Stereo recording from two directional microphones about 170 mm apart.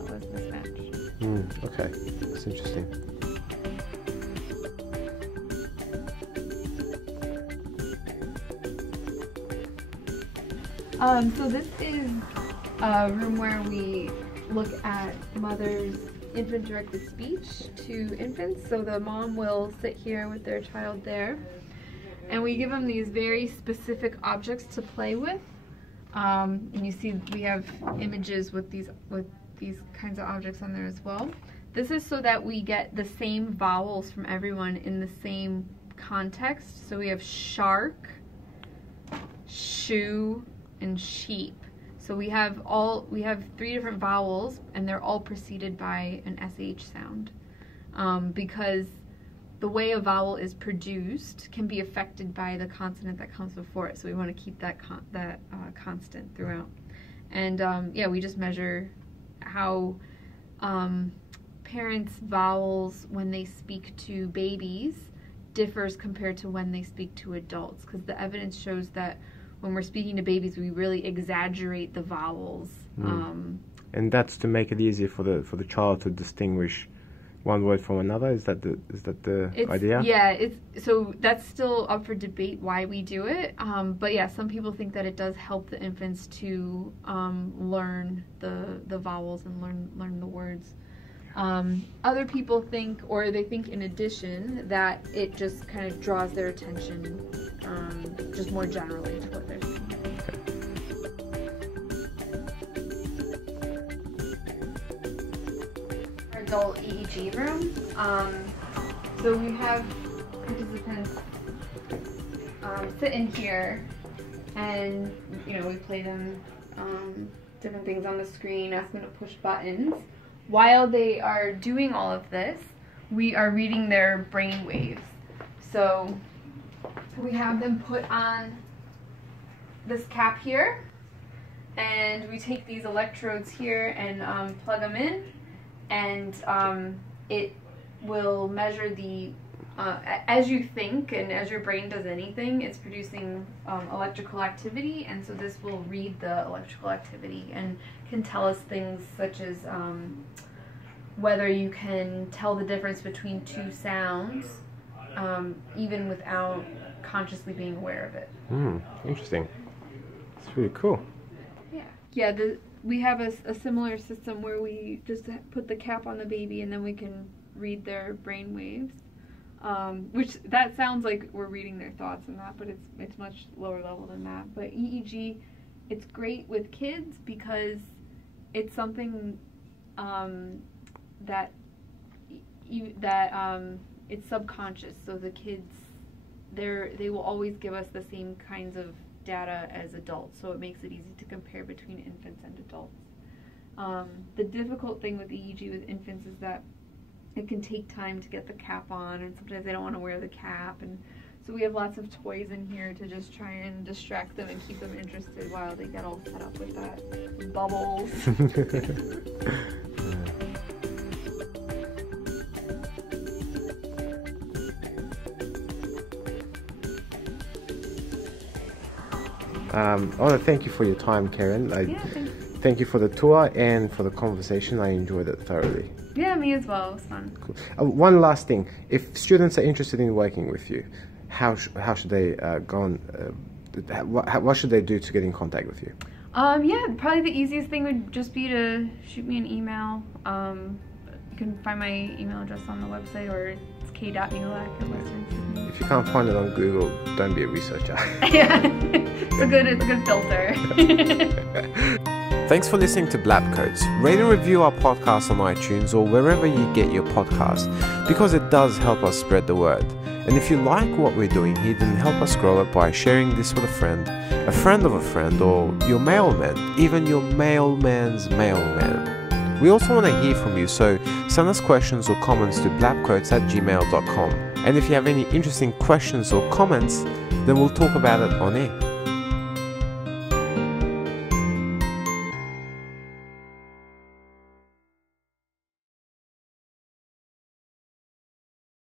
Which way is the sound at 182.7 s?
10° left (ahead or behind).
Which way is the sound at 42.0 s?
5° left (ahead or behind).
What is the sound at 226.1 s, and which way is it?
A woman's voice, 5° right (ahead or behind).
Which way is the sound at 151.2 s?
Centre (ahead or behind).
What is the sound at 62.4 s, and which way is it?
Speech, 5° left (ahead or behind).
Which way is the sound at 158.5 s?
Centre (ahead or behind).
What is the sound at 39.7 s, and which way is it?
A woman's voice, centre (ahead or behind).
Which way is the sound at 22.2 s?
10° right (ahead or behind).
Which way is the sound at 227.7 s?
20° right (ahead or behind).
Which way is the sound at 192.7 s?
10° left (ahead or behind).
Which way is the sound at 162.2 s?
Centre (ahead or behind).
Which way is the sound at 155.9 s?
Centre (ahead or behind).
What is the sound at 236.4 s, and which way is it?
A woman's voice, 5° right (ahead or behind).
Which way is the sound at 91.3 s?
Centre (ahead or behind).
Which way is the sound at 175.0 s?
5° left (ahead or behind).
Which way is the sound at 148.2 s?
10° left (ahead or behind).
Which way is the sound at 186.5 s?
10° left (ahead or behind).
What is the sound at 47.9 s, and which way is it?
Speech, 5° left (ahead or behind).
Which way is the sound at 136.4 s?
5° left (ahead or behind).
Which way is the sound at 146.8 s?
5° left (ahead or behind).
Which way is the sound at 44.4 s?
Centre (ahead or behind).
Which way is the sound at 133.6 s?
Centre (ahead or behind).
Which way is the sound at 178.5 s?
10° left (ahead or behind).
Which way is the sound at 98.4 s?
Centre (ahead or behind).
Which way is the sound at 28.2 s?
Centre (ahead or behind).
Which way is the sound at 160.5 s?
Centre (ahead or behind).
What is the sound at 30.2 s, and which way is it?
A woman's voice, centre (ahead or behind).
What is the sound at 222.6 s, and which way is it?
Speech, 20° right (ahead or behind).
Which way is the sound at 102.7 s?
Centre (ahead or behind).